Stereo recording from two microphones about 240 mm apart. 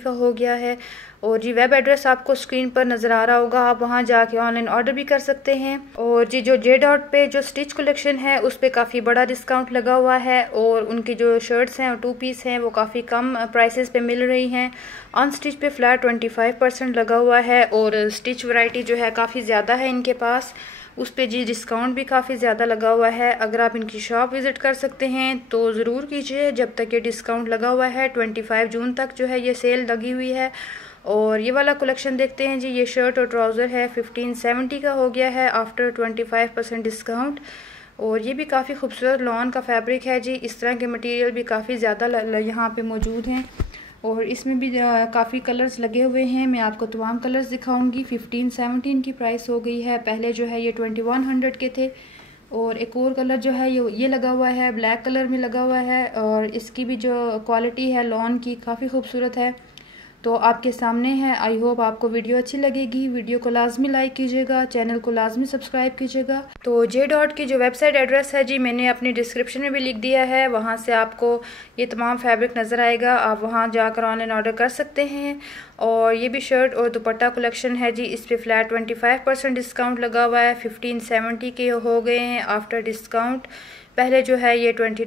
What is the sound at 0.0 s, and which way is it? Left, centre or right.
A woman's voice, centre.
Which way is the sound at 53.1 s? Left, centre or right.
Left.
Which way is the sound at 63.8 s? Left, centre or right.
Left.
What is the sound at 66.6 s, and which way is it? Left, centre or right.
Speech, centre.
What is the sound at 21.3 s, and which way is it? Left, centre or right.
A woman's voice, centre.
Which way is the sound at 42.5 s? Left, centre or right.
Centre.